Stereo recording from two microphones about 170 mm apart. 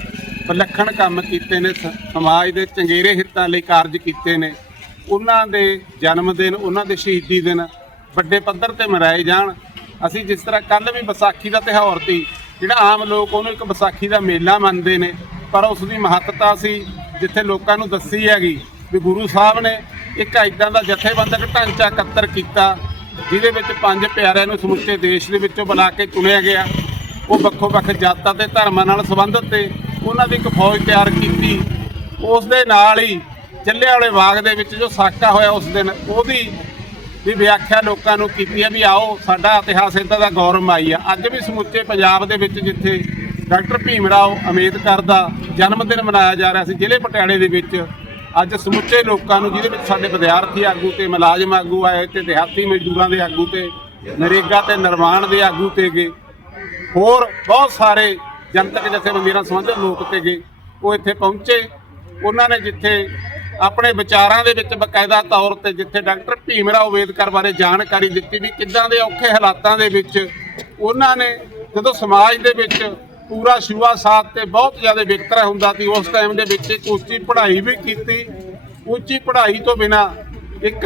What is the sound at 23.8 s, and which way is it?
Speech, 40° right (ahead or behind).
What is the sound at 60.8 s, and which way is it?
A man's voice, 35° right (ahead or behind).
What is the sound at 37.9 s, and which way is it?
Speech, 35° right (ahead or behind).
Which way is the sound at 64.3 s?
40° right (ahead or behind).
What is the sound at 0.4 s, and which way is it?
Speech, 30° right (ahead or behind).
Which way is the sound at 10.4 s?
40° right (ahead or behind).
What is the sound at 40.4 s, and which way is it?
A man's voice, 35° right (ahead or behind).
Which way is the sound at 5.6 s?
35° right (ahead or behind).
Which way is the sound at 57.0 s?
35° right (ahead or behind).